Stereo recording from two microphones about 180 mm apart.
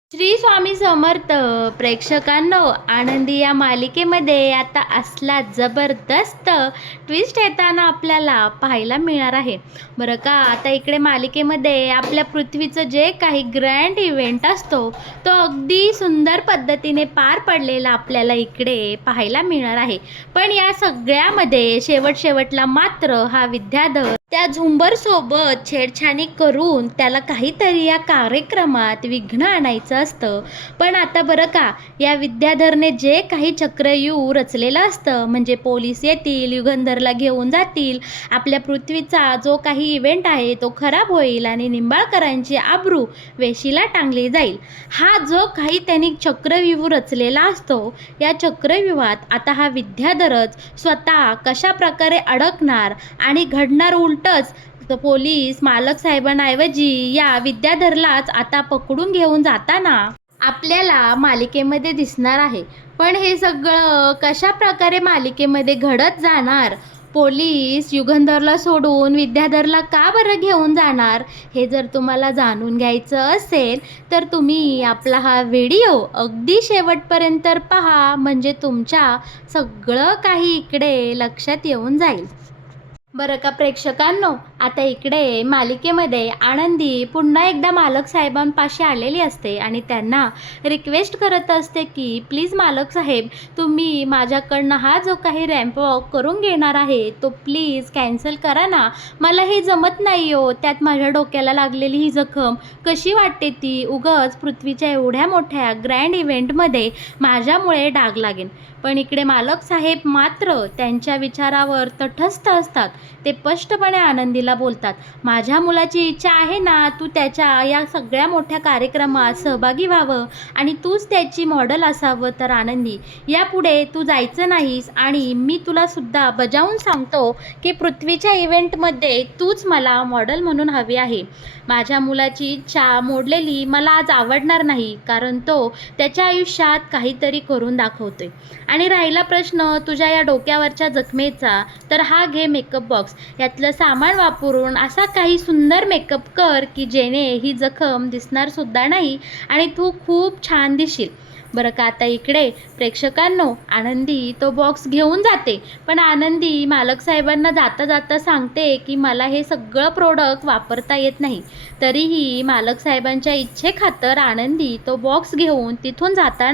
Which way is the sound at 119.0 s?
40° right (ahead or behind).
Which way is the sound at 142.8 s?
35° right (ahead or behind).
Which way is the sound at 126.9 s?
15° right (ahead or behind).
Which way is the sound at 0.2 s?
35° right (ahead or behind).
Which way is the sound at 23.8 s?
45° right (ahead or behind).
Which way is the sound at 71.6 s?
45° right (ahead or behind).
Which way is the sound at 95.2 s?
35° right (ahead or behind).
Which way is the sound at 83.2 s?
25° right (ahead or behind).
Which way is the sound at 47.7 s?
45° right (ahead or behind).